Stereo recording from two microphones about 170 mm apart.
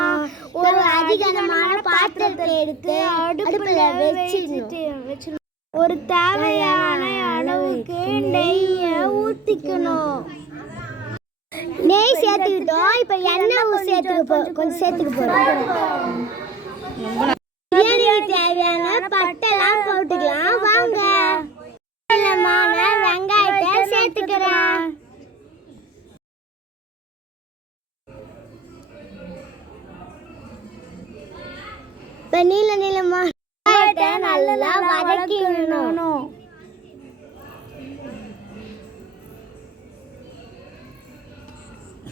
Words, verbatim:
ஒரு அதிகமான பாத்திரத்தை எடுத்து அடுப்புல வச்சிட்டு ஒரு தேவையான அளவுக்கு நெய்ய ஊத்திக்கணும். நெய் சேர்த்துக்கிட்டோம். இப்ப எண்ணெய் சேர்த்துக்க கொஞ்சம் சேர்த்துக்க போறோம். பிரியாணிக்கு தேவையான பட்டெல்லாம் போட்டுக்கலாம் வாங்க. வெங்காயத்தை சேர்த்துக்கிறேன். இப்ப நீல நீளமா நல்லா வதக்கிடணும்.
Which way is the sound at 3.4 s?
20° left (ahead or behind).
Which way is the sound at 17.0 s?
5° left (ahead or behind).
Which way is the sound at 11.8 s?
15° left (ahead or behind).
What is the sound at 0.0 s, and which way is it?
Child singing, 20° left (ahead or behind).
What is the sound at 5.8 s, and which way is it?
A child's voice, 5° left (ahead or behind).